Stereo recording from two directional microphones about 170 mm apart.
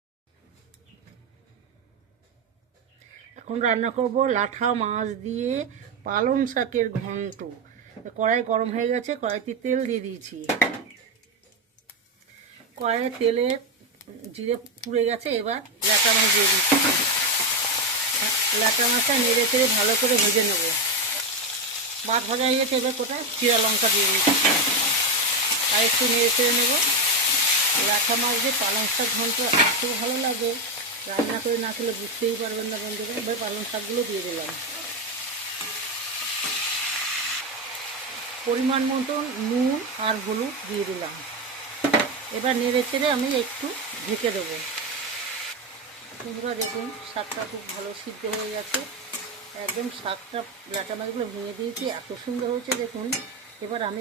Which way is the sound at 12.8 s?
40° right (ahead or behind).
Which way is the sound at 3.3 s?
40° right (ahead or behind).